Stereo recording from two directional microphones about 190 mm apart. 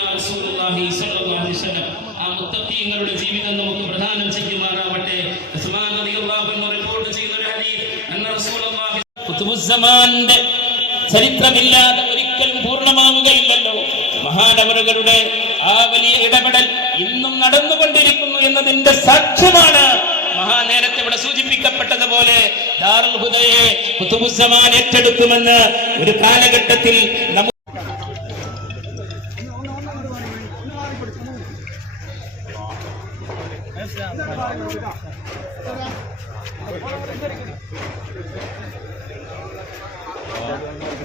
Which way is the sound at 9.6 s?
25° left (ahead or behind).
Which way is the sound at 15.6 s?
30° left (ahead or behind).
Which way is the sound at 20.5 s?
5° left (ahead or behind).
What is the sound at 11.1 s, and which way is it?
Music, 30° left (ahead or behind).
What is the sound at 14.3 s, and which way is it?
A man's voice, 35° left (ahead or behind).